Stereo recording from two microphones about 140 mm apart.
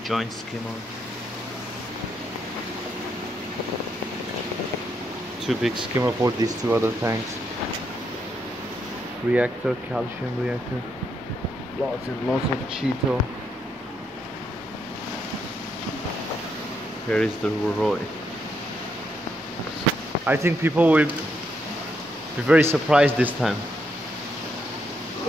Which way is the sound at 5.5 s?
5° right (ahead or behind).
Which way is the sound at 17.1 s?
5° left (ahead or behind).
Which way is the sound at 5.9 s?
20° right (ahead or behind).